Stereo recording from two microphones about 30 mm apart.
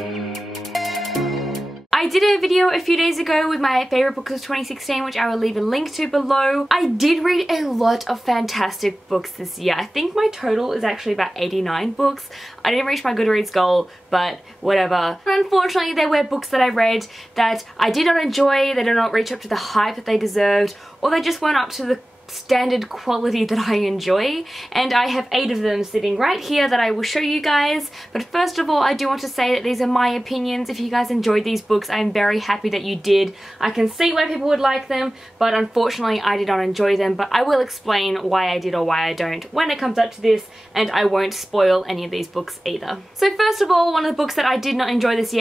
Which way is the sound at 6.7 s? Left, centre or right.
Centre.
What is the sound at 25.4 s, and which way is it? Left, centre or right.
A woman's voice, centre.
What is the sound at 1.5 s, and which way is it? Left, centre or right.
Speech, centre.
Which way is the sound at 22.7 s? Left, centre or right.
Centre.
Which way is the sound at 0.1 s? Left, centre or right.
Centre.